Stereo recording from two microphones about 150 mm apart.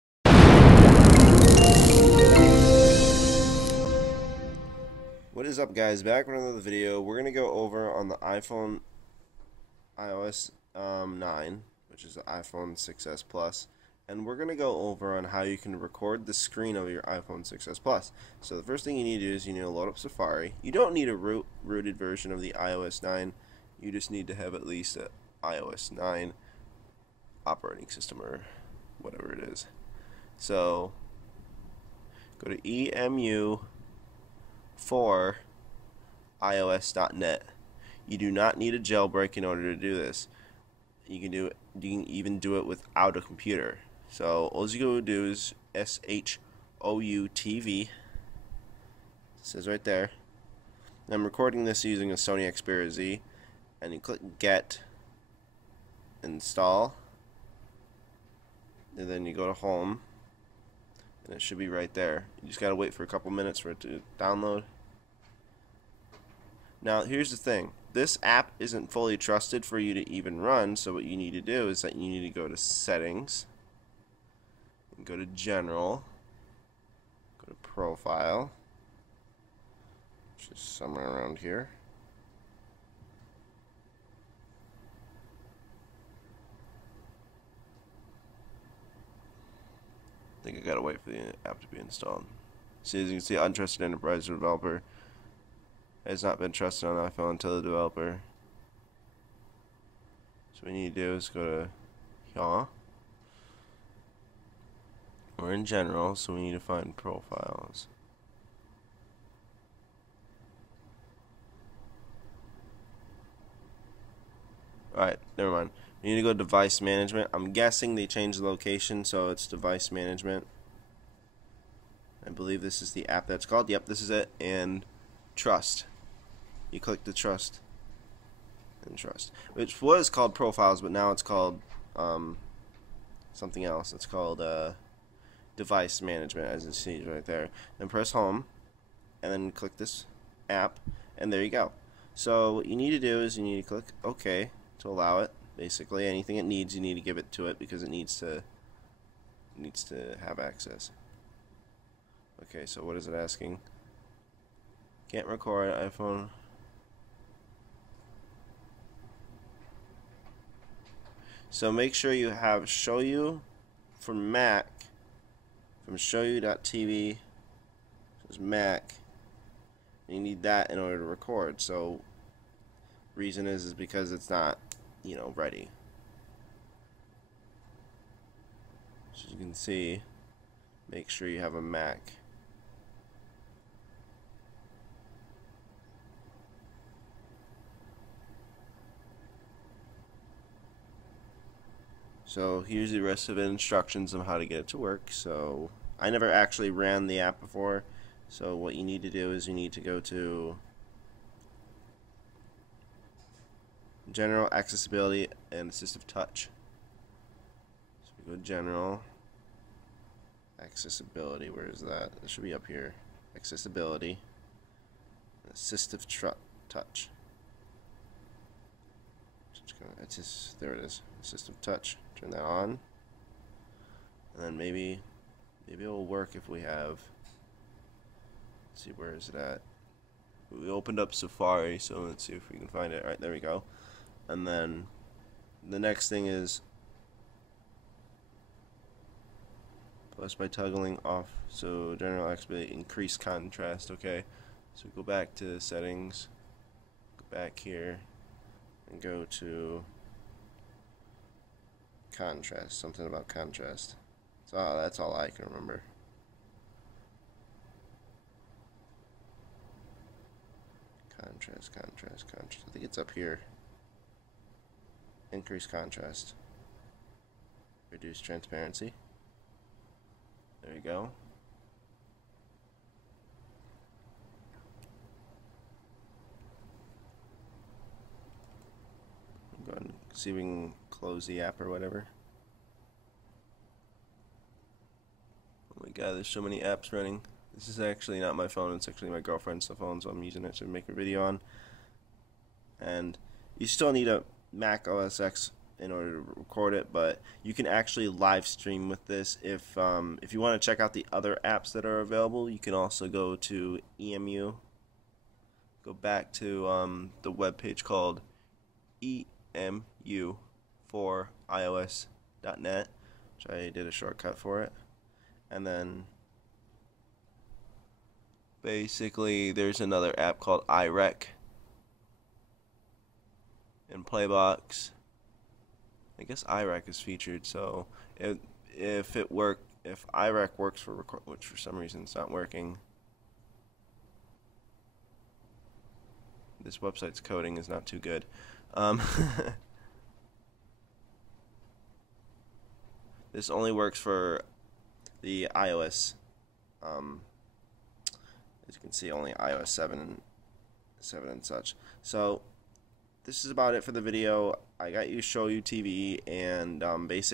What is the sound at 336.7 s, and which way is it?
Speech, centre (ahead or behind).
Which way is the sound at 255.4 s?
45° right (ahead or behind).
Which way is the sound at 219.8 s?
40° right (ahead or behind).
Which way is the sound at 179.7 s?
20° right (ahead or behind).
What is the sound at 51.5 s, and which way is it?
Speech, 20° right (ahead or behind).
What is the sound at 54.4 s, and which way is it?
Speech, 20° right (ahead or behind).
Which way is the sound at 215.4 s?
35° right (ahead or behind).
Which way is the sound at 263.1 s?
45° right (ahead or behind).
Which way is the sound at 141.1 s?
20° right (ahead or behind).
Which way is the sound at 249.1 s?
30° right (ahead or behind).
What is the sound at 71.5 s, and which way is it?
Speech, 10° right (ahead or behind).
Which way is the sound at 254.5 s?
30° right (ahead or behind).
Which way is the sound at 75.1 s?
5° right (ahead or behind).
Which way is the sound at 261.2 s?
40° right (ahead or behind).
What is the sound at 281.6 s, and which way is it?
Speech, 40° right (ahead or behind).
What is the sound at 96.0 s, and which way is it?
Speech, 10° right (ahead or behind).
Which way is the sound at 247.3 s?
15° right (ahead or behind).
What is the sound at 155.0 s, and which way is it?
Speech, 15° right (ahead or behind).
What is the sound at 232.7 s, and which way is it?
Speech, 20° right (ahead or behind).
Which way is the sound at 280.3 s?
25° right (ahead or behind).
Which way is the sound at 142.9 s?
25° right (ahead or behind).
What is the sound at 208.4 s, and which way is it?
Speech, 15° right (ahead or behind).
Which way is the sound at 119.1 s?
25° right (ahead or behind).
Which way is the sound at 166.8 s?
30° right (ahead or behind).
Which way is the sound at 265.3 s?
35° right (ahead or behind).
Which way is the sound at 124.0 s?
10° right (ahead or behind).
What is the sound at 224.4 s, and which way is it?
Speech, 20° right (ahead or behind).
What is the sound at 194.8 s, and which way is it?
Speech, 35° right (ahead or behind).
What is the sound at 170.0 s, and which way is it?
Speech, 25° right (ahead or behind).